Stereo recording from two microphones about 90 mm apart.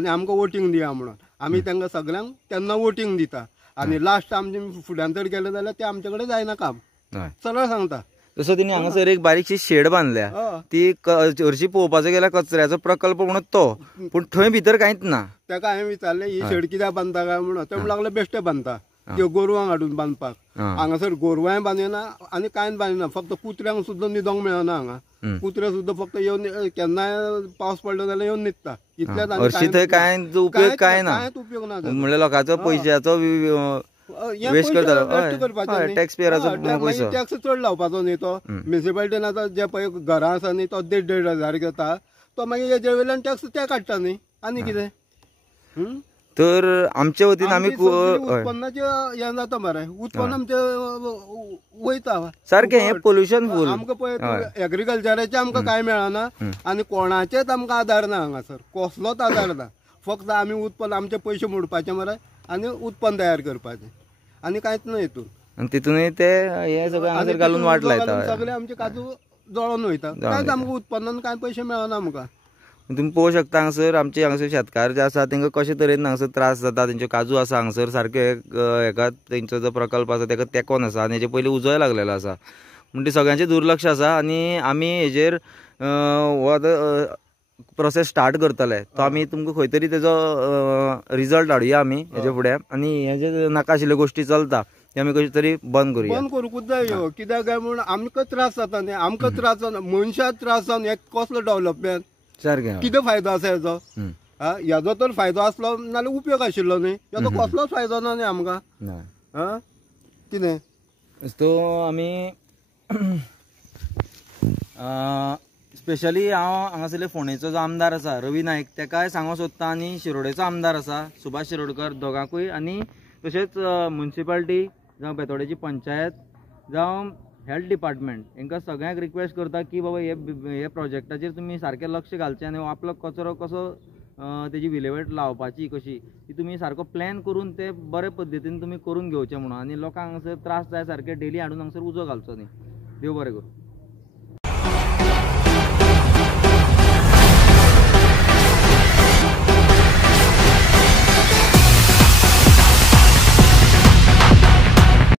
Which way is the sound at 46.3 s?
25° right (ahead or behind).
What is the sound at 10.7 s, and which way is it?
Speech, 40° right (ahead or behind).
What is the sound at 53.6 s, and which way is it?
Speech, 5° left (ahead or behind).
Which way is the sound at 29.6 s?
45° right (ahead or behind).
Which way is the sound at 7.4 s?
5° left (ahead or behind).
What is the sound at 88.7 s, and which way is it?
Speech, 30° right (ahead or behind).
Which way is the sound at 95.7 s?
35° right (ahead or behind).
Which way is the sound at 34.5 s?
50° right (ahead or behind).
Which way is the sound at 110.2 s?
45° left (ahead or behind).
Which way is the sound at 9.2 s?
40° right (ahead or behind).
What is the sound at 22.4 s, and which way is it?
Speech, 5° left (ahead or behind).